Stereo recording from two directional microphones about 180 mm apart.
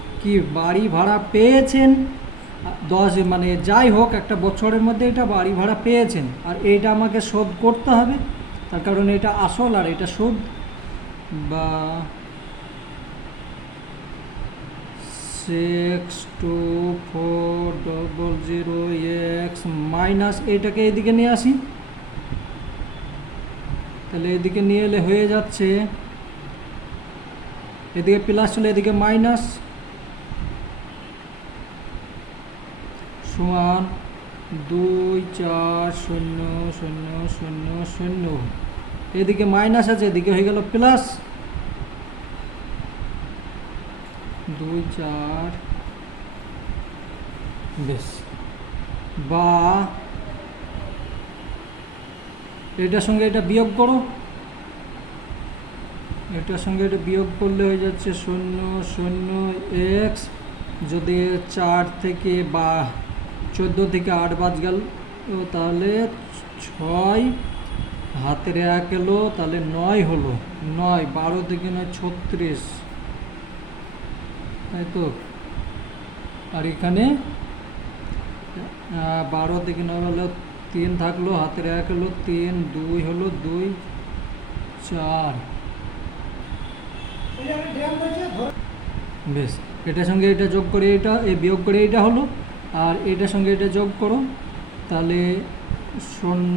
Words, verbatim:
কি বাড়ি ভাড়া পেয়েছেন দশ মানে যাই হোক একটা বছরের মধ্যে এটা বাড়ি ভাড়া পেয়েছেন, আর এইটা আমাকে শোধ করতে হবে, তার কারণ এটা আসল আর এটা সুদ। বা six two four double zero x minus এটাকে এদিকে নিয়ে আসি, তাহলে এদিকে নিয়ে এলে হয়ে যাচ্ছে এদিকে প্লাস চলে এদিকে মাইনাস সমান দুই চার শূন্য শূন্য শূন্য শূন্য, এদিকে মাইনাস আছে এদিকে হয়ে গেল প্লাস দুই চার বেশ। বা এটার সঙ্গে এটা বিয়োগ করো, এটার সঙ্গে এটা বিয়োগ করলে হয়ে যাচ্ছে শূন্য শূন্য এক্স, যদি চার থেকে বা চোদ্দো থেকে আট বাজ গেল তাহলে ছয় হাতের এক এলো, তাহলে নয় হলো, নয় বারো থেকে নয় ছত্রিশ, তাই তো। আর এখানে বারো থেকে নয় হলো তিন থাকলো, হাতের এক হলো তিন, দুই হলো দুই চার বেশ। এটার সঙ্গে এটা যোগ করে এটা এ বিয়োগ করে এটা হলো, আর এটার সঙ্গে এটা যোগ করো তাহলে শূন্য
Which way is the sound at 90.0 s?
50° right (ahead or behind).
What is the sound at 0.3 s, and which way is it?
A man's voice, 55° right (ahead or behind).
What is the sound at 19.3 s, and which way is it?
Speech, 50° right (ahead or behind).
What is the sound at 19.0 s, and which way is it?
A man's voice, 50° right (ahead or behind).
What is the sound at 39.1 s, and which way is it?
Speech, 50° right (ahead or behind).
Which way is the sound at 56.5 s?
45° right (ahead or behind).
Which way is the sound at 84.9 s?
50° right (ahead or behind).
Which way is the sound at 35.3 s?
50° right (ahead or behind).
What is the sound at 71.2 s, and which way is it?
Speech, 45° right (ahead or behind).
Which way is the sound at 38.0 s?
45° right (ahead or behind).